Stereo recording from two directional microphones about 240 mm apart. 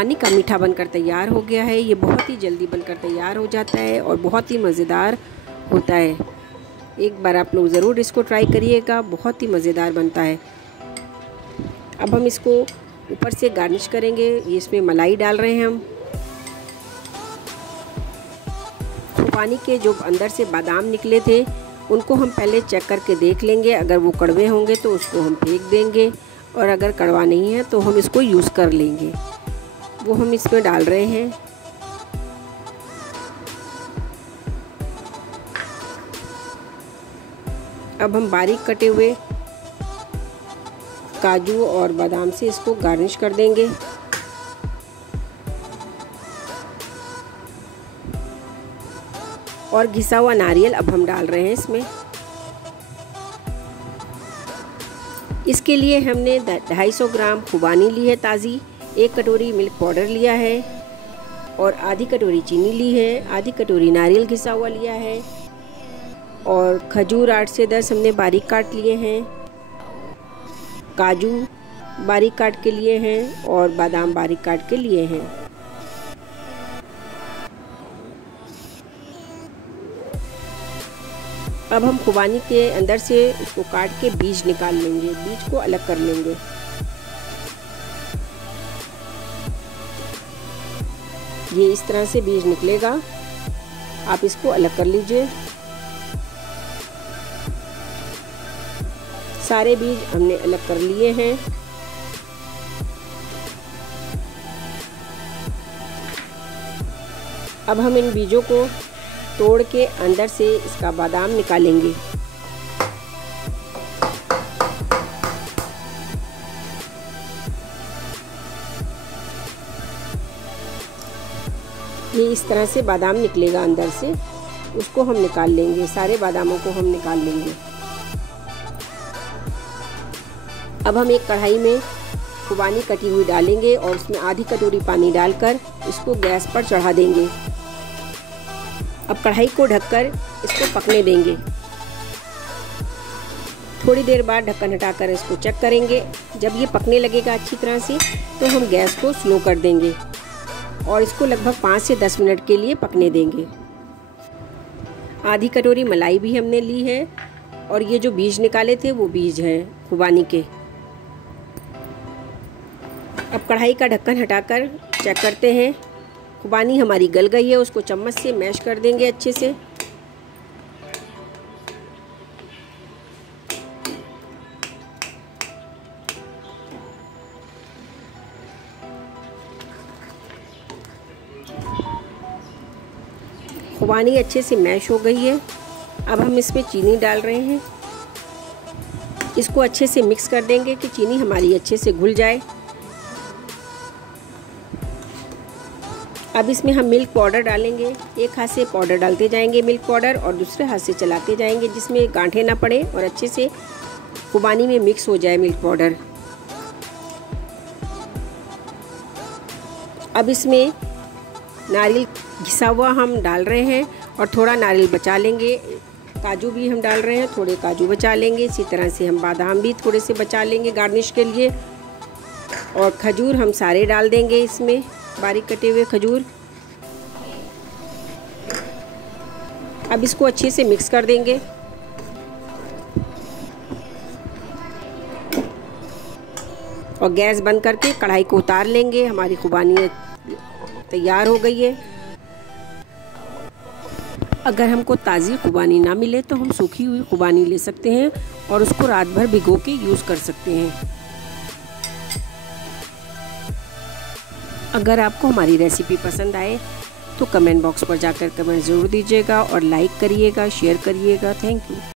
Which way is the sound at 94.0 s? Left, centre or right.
Centre.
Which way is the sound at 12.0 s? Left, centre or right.
Right.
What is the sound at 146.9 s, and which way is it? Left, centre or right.
Speech, right.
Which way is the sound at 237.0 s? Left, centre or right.
Right.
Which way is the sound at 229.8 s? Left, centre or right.
Right.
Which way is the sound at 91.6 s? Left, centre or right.
Centre.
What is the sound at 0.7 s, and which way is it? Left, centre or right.
Speech, right.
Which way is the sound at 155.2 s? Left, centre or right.
Right.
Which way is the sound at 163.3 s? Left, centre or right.
Right.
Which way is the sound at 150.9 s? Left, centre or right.
Right.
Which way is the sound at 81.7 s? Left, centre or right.
Right.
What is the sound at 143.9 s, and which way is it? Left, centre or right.
Speech, right.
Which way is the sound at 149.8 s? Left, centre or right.
Centre.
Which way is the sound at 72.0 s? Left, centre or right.
Right.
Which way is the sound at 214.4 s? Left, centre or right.
Right.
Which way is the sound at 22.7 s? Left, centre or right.
Right.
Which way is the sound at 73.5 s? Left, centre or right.
Right.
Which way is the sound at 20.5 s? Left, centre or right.
Right.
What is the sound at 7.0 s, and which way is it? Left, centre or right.
Speech, right.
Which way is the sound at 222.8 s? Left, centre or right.
Right.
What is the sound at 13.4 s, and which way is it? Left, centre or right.
Speech, right.